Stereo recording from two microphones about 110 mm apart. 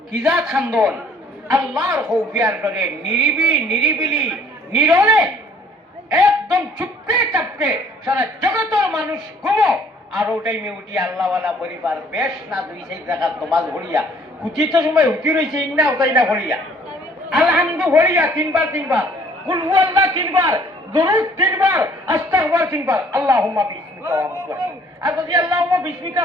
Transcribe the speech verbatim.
কিজা খান্দন আল্লাহর খৌফিয়ার লগে নিরিবি নিরিবিলি নিরলে একদম চুপকে চাপকে সারা জগতের মানুষ ঘুমো আর ওটাই মে উঠি আল্লাহওয়ালা পরিবার বেশ না দুই সেই জায়গা তোমাজ ভরিয়া উচিত সময় উঠি রয়েছে ইন্না ওটাই না ভরিয়া আলহামদু ভরিয়া তিনবার তিনবার কুল হু আল্লাহ তিনবার দুরূদ তিনবার আস্তাগফির তিনবার আল্লাহুম্মা বিসমিকা ওয়া বিসমিকা আর যদি আল্লাহুম্মা বিসমিকা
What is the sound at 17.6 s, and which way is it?
A man's voice, 5° right (ahead or behind).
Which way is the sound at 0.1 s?
Centre (ahead or behind).